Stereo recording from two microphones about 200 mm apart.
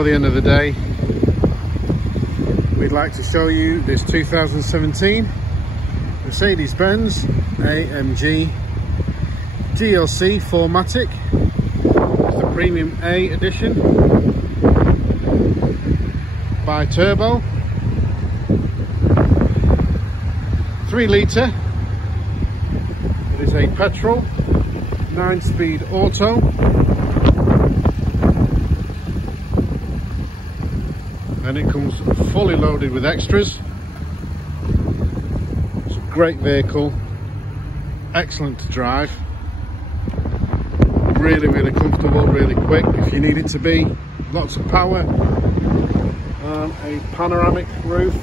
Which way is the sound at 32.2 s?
10° right (ahead or behind).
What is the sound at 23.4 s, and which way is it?
Speech, 10° right (ahead or behind).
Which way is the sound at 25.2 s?
15° right (ahead or behind).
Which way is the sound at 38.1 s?
10° right (ahead or behind).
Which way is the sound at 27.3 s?
45° left (ahead or behind).